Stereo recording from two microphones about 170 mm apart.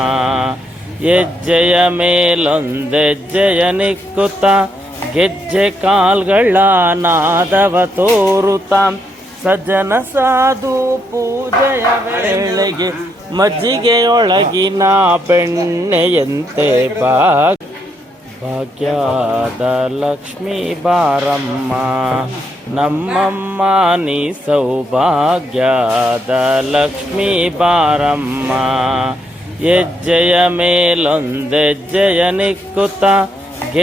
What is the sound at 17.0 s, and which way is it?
Mantra, 10° right (ahead or behind).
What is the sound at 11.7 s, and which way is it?
Speech, 15° right (ahead or behind).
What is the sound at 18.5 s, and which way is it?
Mantra, centre (ahead or behind).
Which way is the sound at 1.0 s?
5° right (ahead or behind).